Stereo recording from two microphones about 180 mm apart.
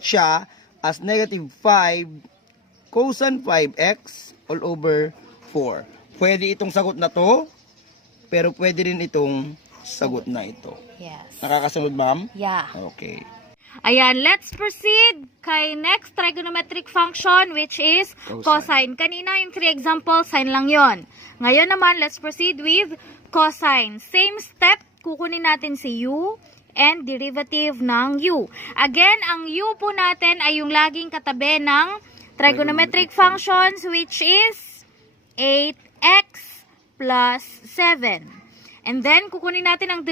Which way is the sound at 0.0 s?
25° left (ahead or behind).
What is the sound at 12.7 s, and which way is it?
Speech, 35° left (ahead or behind).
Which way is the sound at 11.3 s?
35° left (ahead or behind).